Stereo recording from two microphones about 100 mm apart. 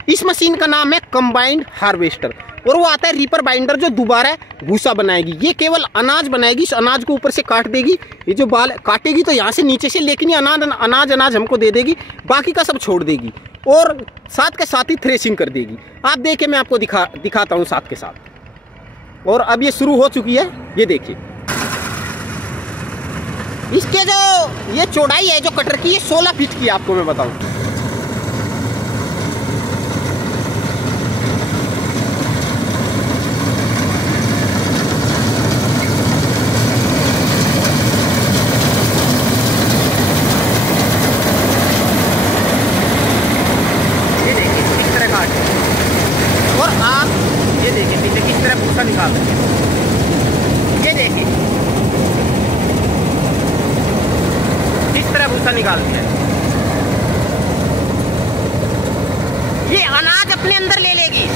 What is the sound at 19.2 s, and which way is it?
Speech, 45° left (ahead or behind).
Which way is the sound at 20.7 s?
40° left (ahead or behind).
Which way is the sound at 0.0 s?
40° left (ahead or behind).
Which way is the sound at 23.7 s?
40° left (ahead or behind).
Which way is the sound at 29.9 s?
50° left (ahead or behind).